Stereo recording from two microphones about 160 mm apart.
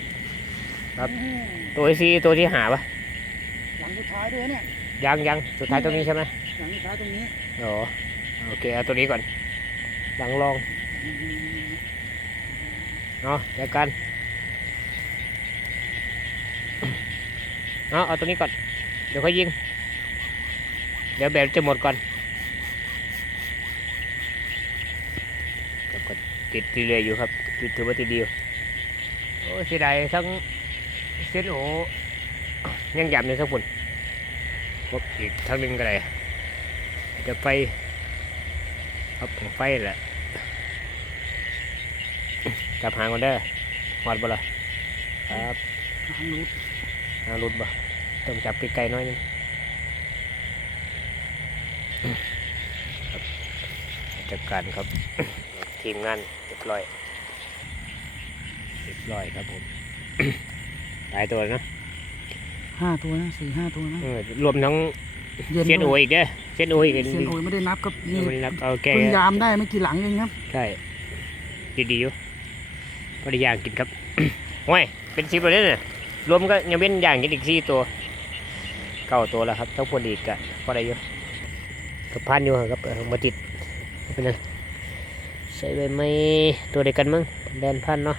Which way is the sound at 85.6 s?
Centre (ahead or behind).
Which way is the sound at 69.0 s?
15° left (ahead or behind).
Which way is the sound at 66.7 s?
15° left (ahead or behind).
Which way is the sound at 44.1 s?
10° left (ahead or behind).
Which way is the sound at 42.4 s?
Centre (ahead or behind).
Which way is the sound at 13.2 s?
5° right (ahead or behind).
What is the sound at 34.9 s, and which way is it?
Speech, centre (ahead or behind).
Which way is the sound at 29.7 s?
20° right (ahead or behind).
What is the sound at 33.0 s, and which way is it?
Speech, 10° right (ahead or behind).